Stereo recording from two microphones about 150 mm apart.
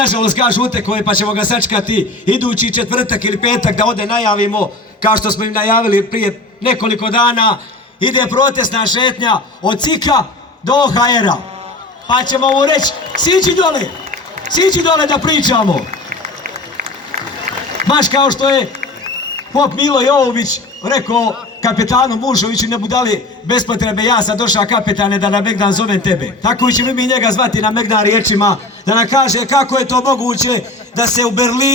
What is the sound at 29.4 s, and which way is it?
A man's voice, 25° left (ahead or behind).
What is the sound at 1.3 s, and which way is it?
A man's voice, 30° left (ahead or behind).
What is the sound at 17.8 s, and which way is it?
A man's voice, 30° left (ahead or behind).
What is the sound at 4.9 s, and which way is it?
A man's voice, 70° left (ahead or behind).